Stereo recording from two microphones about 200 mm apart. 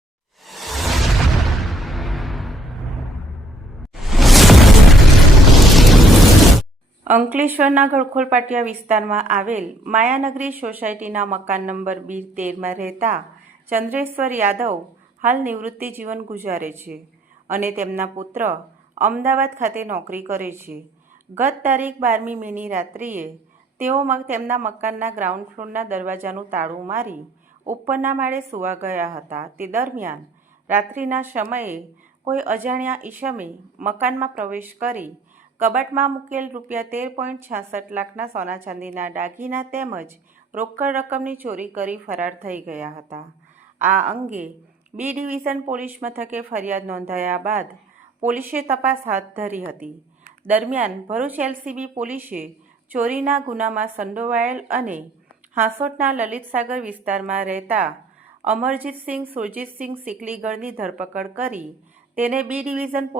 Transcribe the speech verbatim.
અંકલેશ્વરના ગળખોલ પાટિયા વિસ્તારમાં આવેલ માયાનગરી સોસાયટીના મકાન નંબર બી તેરમાં રહેતા ચંદ્રેશ્વર યાદવ હાલ નિવૃત્તિ જીવન ગુજારે છે અને તેમના પુત્ર અમદાવાદ ખાતે નોકરી કરે છે. ગત તારીખ બારમી મેની રાત્રિએ તેઓ તેમના મકાનના ગ્રાઉન્ડ ફ્લોરના દરવાજાનું તાળું મારી ઉપરના માળે સૂવા ગયા હતા. તે દરમિયાન રાત્રિના સમયે કોઈ અજાણ્યા ઈસમે મકાનમાં પ્રવેશ કરી કબાટમાં મૂકેલ રૂપિયા તેર પોઈન્ટ છાસઠ લાખના સોના ચાંદીના દાગીના તેમજ રોકડ રકમની ચોરી કરી ફરાર થઈ ગયા હતા. આ અંગે બી ડિવિઝન પોલીસ મથકે ફરિયાદ નોંધાયા બાદ પોલીસે તપાસ હાથ ધરી હતી. દરમિયાન ભરૂચ એલસીબી પોલીસે ચોરીના ગુનામાં સંડોવાયેલ અને હાંસોટના લલિતસાગર વિસ્તારમાં રહેતા અમરજીતસિંહ સુરજીતસિંહ સિકલીગરની ધરપકડ કરી તેને બી ડિવિઝન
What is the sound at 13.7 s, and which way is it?
A woman's voice, 10° right (ahead or behind).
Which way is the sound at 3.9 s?
Centre (ahead or behind).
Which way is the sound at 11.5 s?
40° right (ahead or behind).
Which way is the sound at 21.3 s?
15° right (ahead or behind).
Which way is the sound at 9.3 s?
35° right (ahead or behind).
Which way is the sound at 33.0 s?
10° right (ahead or behind).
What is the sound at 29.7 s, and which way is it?
A woman's voice, 10° right (ahead or behind).